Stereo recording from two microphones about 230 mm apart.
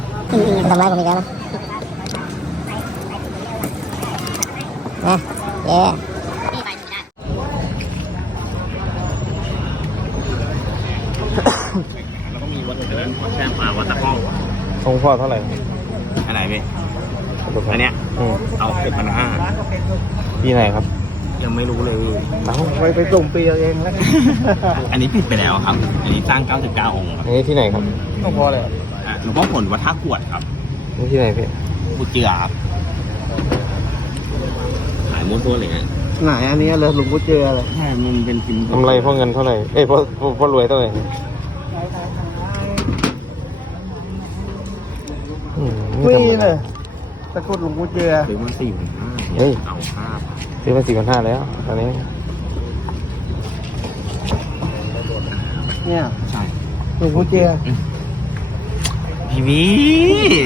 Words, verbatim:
Tầm lại của mình ra nè. Nè, yeah.แล้วก็มีวัตถุเดินแช่มาวัตถุห้องทรงพ่อเท่าไหร่อันไหนพี่อันเนี้ยเอาเจ็ดพันห้าปีไหนครับยังไม่รู้เลยเอาไปไปส่งปีเองแล้วอันนี้ปิดไปแล้วครับอันนี้สร้างเก้าสิบเก้าองค์ครับอันนี้ที่ไหนครับหลวงพ่อเลยหลวงพ่อผลวัดท่าขวดครับนี่ที่ไหนพี่บุเจือครับขายม้วนตัวเลยนะไหนอันนี้เลยหลวงพ่อเจือเลยใช่มันเป็นพิมพ์กำไรเพราะเงินเท่าไหร่เอ้ยเพราะเพราะรวยเท่าไหร่นี่เลยตะกุดหลวงพ่อเจือซื้อมาสี่พันห้าเฮ้ยเอาห้าซื้อมาสี่พันห้าแล้วตอนนี้เนี่ยใช่หลวงพ่อเจือพี่วิ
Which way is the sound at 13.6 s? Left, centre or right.
Centre.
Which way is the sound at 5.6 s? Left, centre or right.
Centre.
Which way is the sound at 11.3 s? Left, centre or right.
Centre.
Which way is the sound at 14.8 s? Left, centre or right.
Centre.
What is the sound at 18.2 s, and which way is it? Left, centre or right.
Speech, centre.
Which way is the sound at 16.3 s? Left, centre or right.
Centre.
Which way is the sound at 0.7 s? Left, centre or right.
Right.